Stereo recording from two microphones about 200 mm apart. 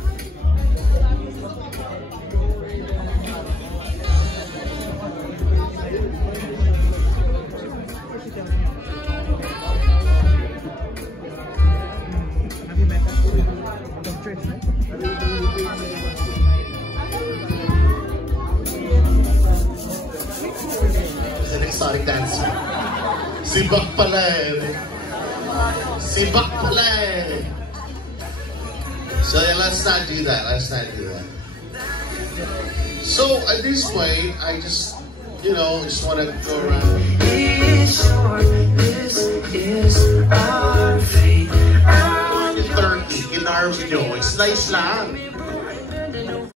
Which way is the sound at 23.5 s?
20° right (ahead or behind).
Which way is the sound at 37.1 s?
10° right (ahead or behind).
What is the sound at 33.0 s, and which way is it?
A man's voice, 25° right (ahead or behind).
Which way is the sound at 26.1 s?
25° right (ahead or behind).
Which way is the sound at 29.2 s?
25° right (ahead or behind).